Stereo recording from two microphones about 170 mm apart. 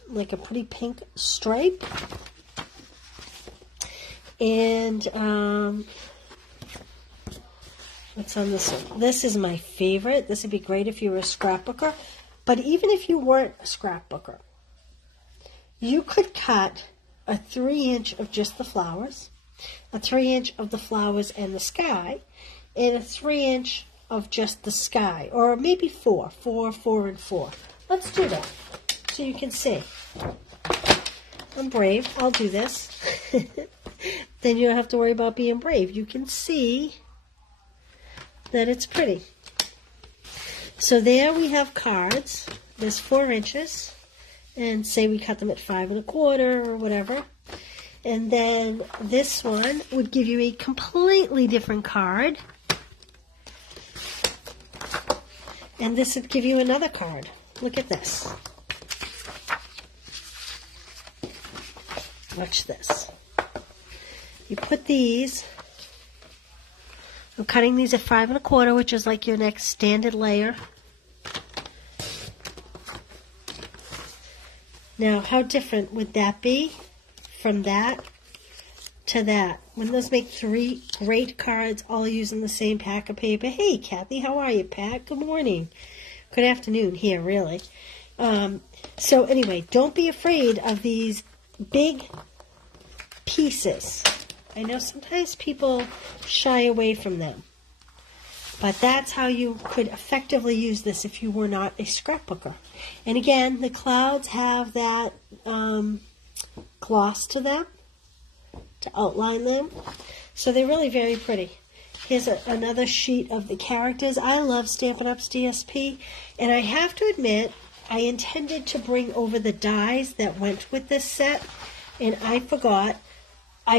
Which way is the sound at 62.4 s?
55° left (ahead or behind).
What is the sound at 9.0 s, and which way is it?
Speech, 45° left (ahead or behind).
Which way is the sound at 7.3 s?
15° left (ahead or behind).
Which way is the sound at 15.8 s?
50° left (ahead or behind).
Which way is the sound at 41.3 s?
40° left (ahead or behind).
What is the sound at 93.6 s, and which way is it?
A woman's voice, 40° left (ahead or behind).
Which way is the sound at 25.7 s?
40° left (ahead or behind).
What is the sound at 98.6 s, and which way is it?
Speech, 50° left (ahead or behind).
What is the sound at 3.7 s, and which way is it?
Speech, 40° left (ahead or behind).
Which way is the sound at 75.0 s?
50° left (ahead or behind).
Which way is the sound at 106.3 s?
30° left (ahead or behind).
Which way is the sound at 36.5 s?
70° left (ahead or behind).